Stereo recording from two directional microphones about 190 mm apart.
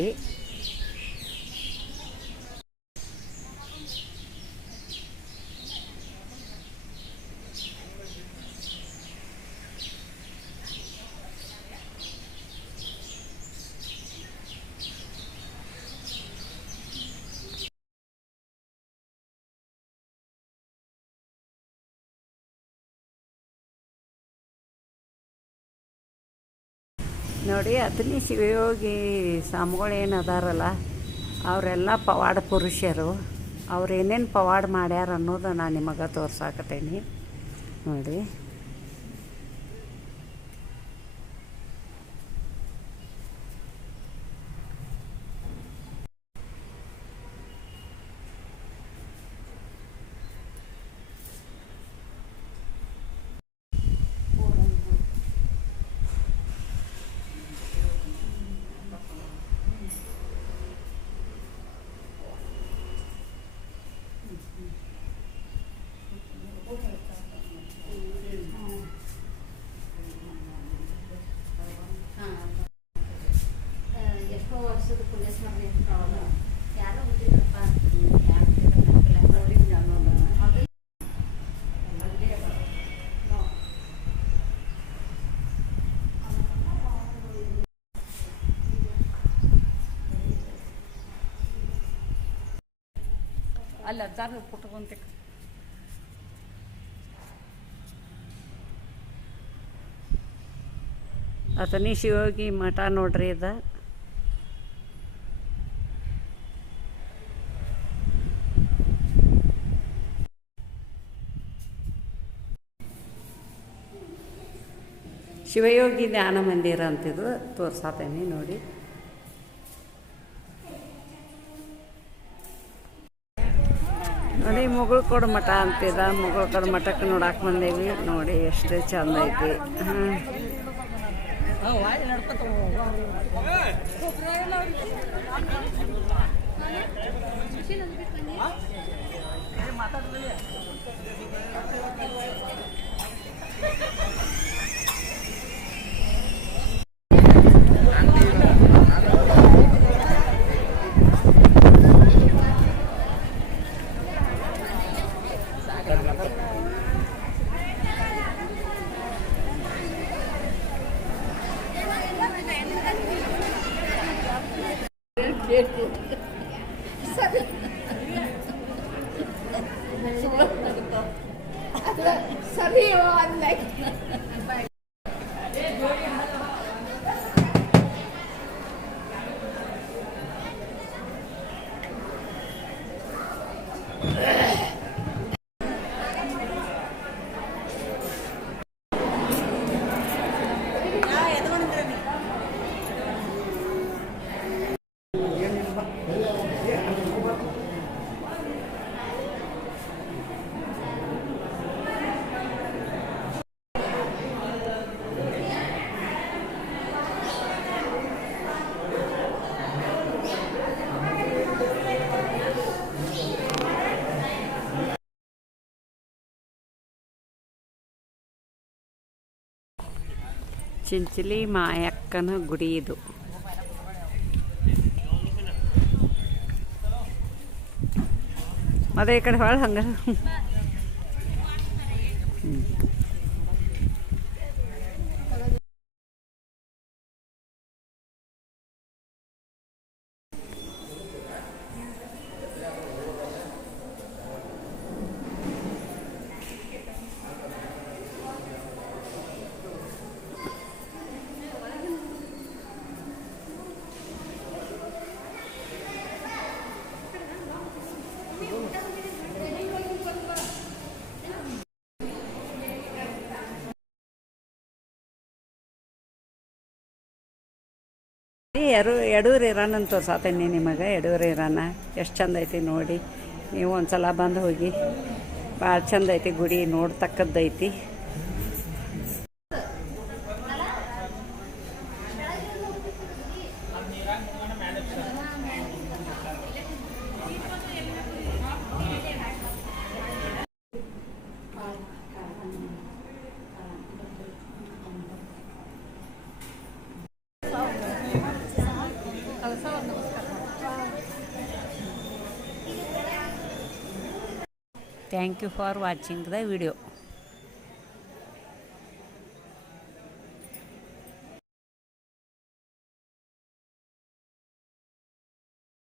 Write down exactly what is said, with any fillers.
ನೋಡಿ ಅಥಣಿ ಶಿವಯೋಗಿ ಸ್ವಾಮಿಗಳು ಏನು ಅದಾರಲ್ಲ ಅವರೆಲ್ಲ ಪವಾಡ ಪುರುಷರು. ಅವ್ರು ಏನೇನು ಪವಾಡ ಮಾಡ್ಯಾರ ಅನ್ನೋದು ನಾನು ನಿಮಗೆ ತೋರ್ಸಾಕತ್ತೇನಿ ನೋಡಿ. ಅಲ್ಲ ಅದಾರ ಪುಟ್ಕೊಂತ ಅಥಣಿ ಶಿವಯೋಗಿ ಮಠ ನೋಡ್ರಿ ಅದ. ಶಿವಯೋಗಿ ಧ್ಯಾನ ಮಂದಿರ ಅಂತಿದ್ದು ತೋರ್ಸಾತೇನೆ ನೋಡಿ. ನೋಡಿ ಮುಗುಳ್ಕೋಡು ಮಠ ಅಂತಿದ. ಮುಗುಳ್ಕೋಡು ಮಠಕ್ಕೆ ನೋಡಕ್ಕೆ ಬಂದೇವಿ ನೋಡಿ, ಎಷ್ಟು ಚಂದ ಐತಿ. ಹಾಂ sariwa like ಚಿಂಚಲಿ ಮಾಯಕ್ಕನ ಗುಡಿ ಇದು. ಅದೇ ಈ ಕಡೆ ಹೊಳ ಹಂಗ ಎರು ಯಡೂರು ಇರಾನಂತ ತೋರ್ಸಾತೇನೆ ನಿಮಗೆ. ಯಡೂರು ಇರಾನ ಎಷ್ಟು ಚಂದ ಐತಿ ನೋಡಿ, ನೀವು ಒಂದು ಸಲ ಬಂದು ಹೋಗಿ. ಭಾಳ ಚಂದ ಐತಿ ಗುಡಿ, ನೋಡ್ತಕ್ಕದ್ದೈತಿ. Thank you for watching the video.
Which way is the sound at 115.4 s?
10° left (ahead or behind).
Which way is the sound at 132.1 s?
30° left (ahead or behind).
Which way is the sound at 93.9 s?
15° right (ahead or behind).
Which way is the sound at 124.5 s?
5° left (ahead or behind).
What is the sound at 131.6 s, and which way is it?
Speech, 45° left (ahead or behind).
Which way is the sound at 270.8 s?
5° left (ahead or behind).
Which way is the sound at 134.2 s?
30° left (ahead or behind).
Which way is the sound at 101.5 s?
5° left (ahead or behind).